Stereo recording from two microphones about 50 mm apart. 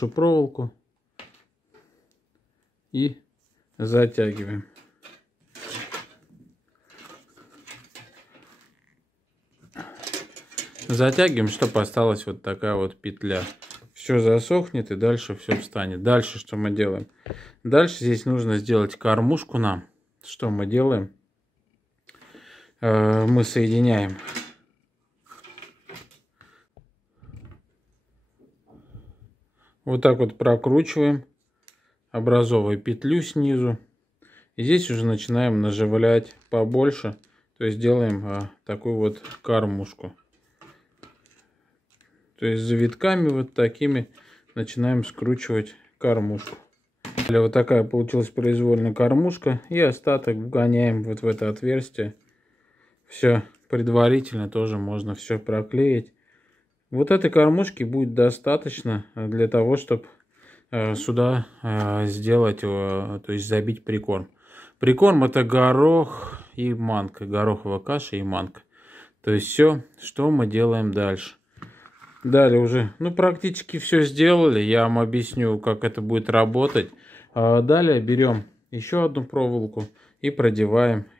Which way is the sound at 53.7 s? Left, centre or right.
Centre.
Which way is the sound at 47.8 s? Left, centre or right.
Left.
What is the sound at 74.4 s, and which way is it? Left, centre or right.
Speech, centre.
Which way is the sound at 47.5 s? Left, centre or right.
Centre.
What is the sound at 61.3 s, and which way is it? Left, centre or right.
Speech, right.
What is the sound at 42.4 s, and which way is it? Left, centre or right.
Speech, centre.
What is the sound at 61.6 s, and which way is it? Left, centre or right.
Speech, right.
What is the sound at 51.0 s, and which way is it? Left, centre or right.
Speech, left.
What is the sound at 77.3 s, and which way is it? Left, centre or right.
Speech, left.